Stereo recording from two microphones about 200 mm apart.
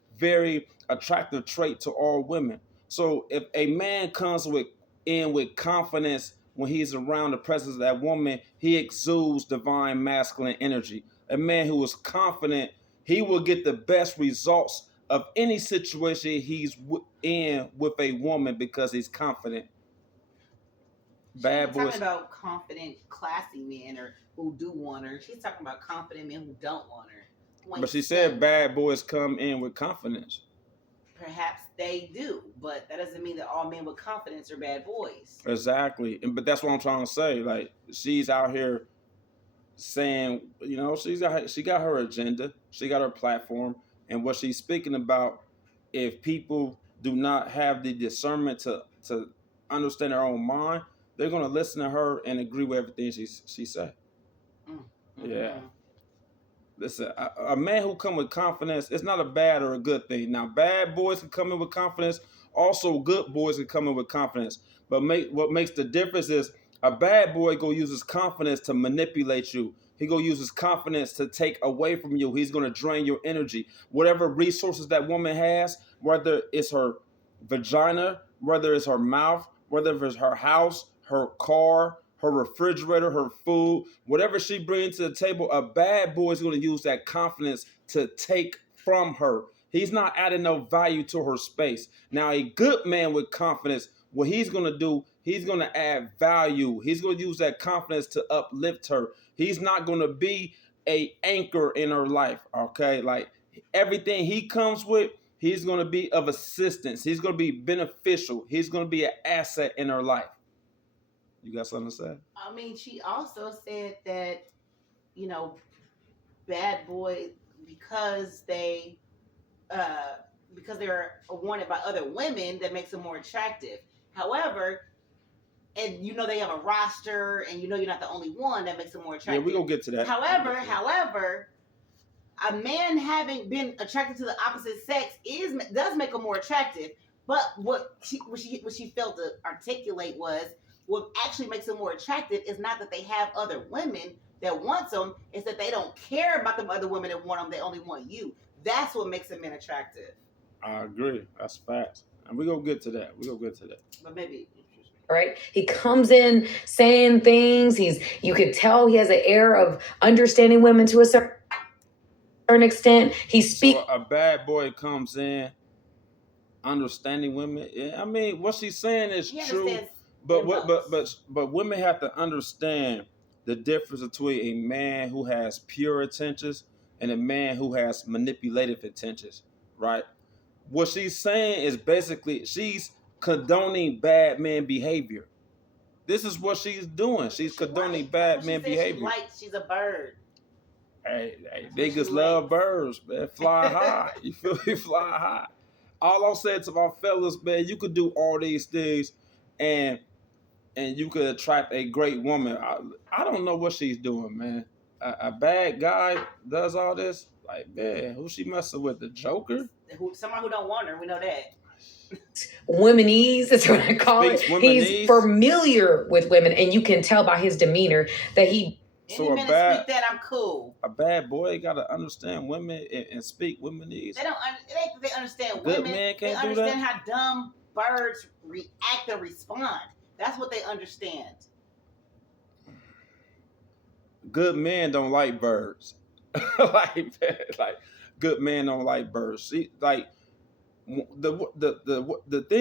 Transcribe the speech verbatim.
very attractive trait to all women. So if a man comes with in with confidence when he's around the presence of that woman, he exudes divine masculine energy. A man who is confident, he will get the best results of any situation he's in with a woman because he's confident. Bad boys. She's talking about confident, classy men or who do want her. She's talking about confident men who don't want her. When but she said bad boys come in with confidence. Perhaps they do, but that doesn't mean that all men with confidence are bad boys. Exactly. And but that's what I'm trying to say. Like, she's out here saying, you know, she's got she got her agenda, she got her platform, and what she's speaking about, if people do not have the discernment to to understand their own mind, they're gonna listen to her and agree with everything she she said. Mm-hmm. Yeah. Listen, a, a man who come with confidence, it's not a bad or a good thing. Now, bad boys can come in with confidence. Also, good boys can come in with confidence. But make, what makes the difference is a bad boy go use his confidence to manipulate you. He go use his confidence to take away from you. He's going to drain your energy. Whatever resources that woman has, whether it's her vagina, whether it's her mouth, whether it's her house, her car, her refrigerator, her food, whatever she brings to the table, a bad boy is going to use that confidence to take from her. He's not adding no value to her space. Now, a good man with confidence, what he's going to do, he's going to add value. He's going to use that confidence to uplift her. He's not going to be a anchor in her life, okay? Like, everything he comes with, he's going to be of assistance. He's going to be beneficial. He's going to be an asset in her life. You got something to say? I mean, she also said that, you know, bad boys, because they, uh, because they're wanted by other women, that makes them more attractive. However, and you know they have a roster, and you know you're not the only one, that makes them more attractive. Yeah, we're going to get to that. However, however, a man having been attracted to the opposite sex is does make them more attractive. But what she what she what she failed to articulate was, what actually makes them more attractive is not that they have other women that want them, it's that they don't care about the other women that want them, they only want you. That's what makes a man attractive. I agree. That's facts. And we're going to get to that. We're going to get to that. But maybe... Right? He comes in saying things. He's, you could tell he has an air of understanding women to a certain extent. He speaks... So a bad boy comes in understanding women. I mean, what she's saying is he true. But what? But but but women have to understand the difference between a man who has pure intentions and a man who has manipulative intentions, right? What she's saying is basically she's condoning bad man behavior. This is what she's doing. She's condoning right. bad man behavior. She likes, she's a bird. Hey, hey niggas love birds, man. Fly high. You feel me? Fly high. All I'm saying to my fellas, man, you could do all these things and and you could attract a great woman. I, I don't know what she's doing, man. A, a bad guy does all this. Like, man, who she messing with? The Joker? Who, someone who don't want her. We know that. Womanese, that's what I call Speaks it. Womanese. He's familiar with women, and you can tell by his demeanor that he. So Any a bad, speak that I'm cool. A bad boy got to understand women and, and speak womanese. They don't. It ain't they understand Good women. Man can't they do understand that. How dumb birds react and respond. That's what they understand. Good men don't like birds. like, like good men don't like birds. See, like the the the the, the thing.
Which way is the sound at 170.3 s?
25° left (ahead or behind).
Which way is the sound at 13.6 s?
25° left (ahead or behind).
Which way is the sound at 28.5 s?
25° left (ahead or behind).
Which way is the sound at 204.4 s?
30° left (ahead or behind).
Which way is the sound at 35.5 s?
25° left (ahead or behind).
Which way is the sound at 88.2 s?
25° left (ahead or behind).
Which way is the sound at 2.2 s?
25° left (ahead or behind).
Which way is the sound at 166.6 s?
20° left (ahead or behind).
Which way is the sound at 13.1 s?
45° left (ahead or behind).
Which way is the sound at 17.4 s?
25° left (ahead or behind).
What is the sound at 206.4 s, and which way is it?
Speech, 25° left (ahead or behind).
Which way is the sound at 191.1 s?
25° left (ahead or behind).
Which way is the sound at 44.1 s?
25° left (ahead or behind).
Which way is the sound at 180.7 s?
25° left (ahead or behind).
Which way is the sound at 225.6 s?
25° left (ahead or behind).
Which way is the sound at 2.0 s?
45° left (ahead or behind).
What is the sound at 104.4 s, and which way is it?
Speech, 45° left (ahead or behind).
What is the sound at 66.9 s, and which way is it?
Speech, 25° left (ahead or behind).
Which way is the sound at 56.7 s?
25° left (ahead or behind).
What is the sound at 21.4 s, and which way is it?
A man's voice, 25° left (ahead or behind).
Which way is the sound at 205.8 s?
40° left (ahead or behind).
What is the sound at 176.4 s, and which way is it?
Speech, 25° left (ahead or behind).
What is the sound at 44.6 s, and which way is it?
Speech, 25° left (ahead or behind).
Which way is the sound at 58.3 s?
45° left (ahead or behind).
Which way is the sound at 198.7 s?
25° left (ahead or behind).